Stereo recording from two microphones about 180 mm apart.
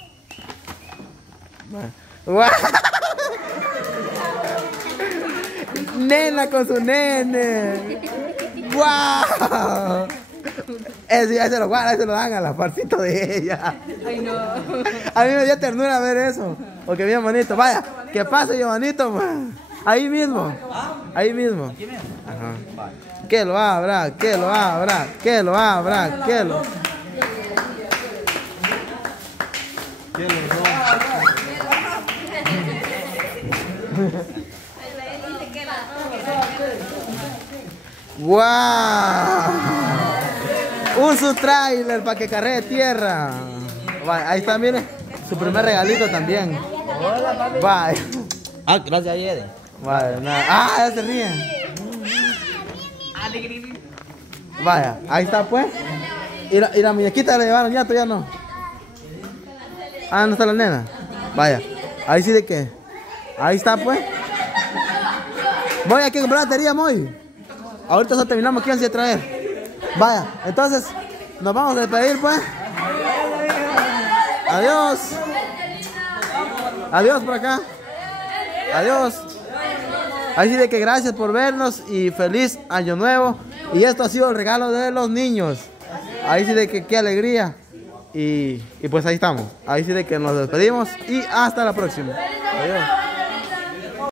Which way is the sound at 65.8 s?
10° left (ahead or behind).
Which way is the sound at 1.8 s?
10° left (ahead or behind).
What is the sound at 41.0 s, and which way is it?
Speech, centre (ahead or behind).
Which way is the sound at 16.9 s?
5° right (ahead or behind).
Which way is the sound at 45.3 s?
10° right (ahead or behind).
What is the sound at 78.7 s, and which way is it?
Speech, centre (ahead or behind).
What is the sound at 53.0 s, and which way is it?
Children playing, 35° left (ahead or behind).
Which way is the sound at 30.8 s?
25° left (ahead or behind).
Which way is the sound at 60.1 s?
10° left (ahead or behind).